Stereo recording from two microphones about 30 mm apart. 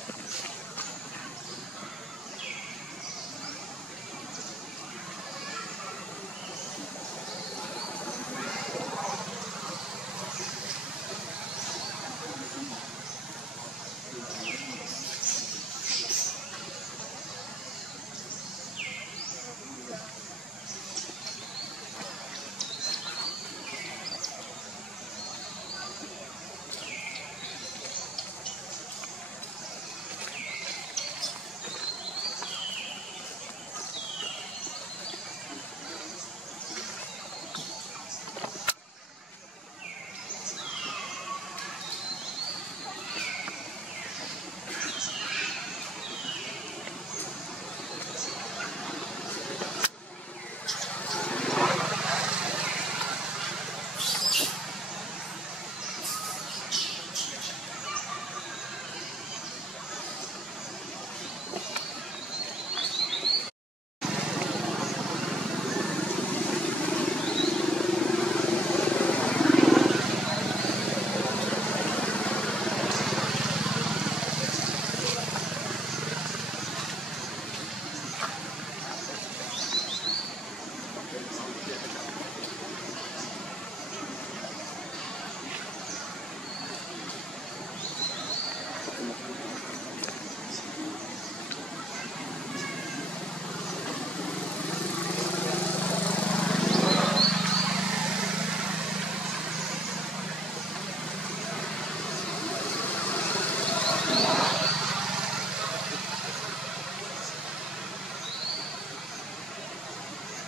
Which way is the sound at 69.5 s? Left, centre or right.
Centre.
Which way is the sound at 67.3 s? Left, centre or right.
Left.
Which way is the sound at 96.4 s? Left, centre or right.
Left.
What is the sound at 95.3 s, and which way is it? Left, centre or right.
Vehicle, left.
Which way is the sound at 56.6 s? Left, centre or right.
Centre.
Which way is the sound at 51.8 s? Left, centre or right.
Right.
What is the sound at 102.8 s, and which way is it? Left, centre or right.
Vehicle, left.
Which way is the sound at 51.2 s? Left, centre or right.
Left.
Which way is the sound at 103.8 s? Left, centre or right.
Left.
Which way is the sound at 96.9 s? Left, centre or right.
Centre.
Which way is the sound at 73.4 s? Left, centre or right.
Centre.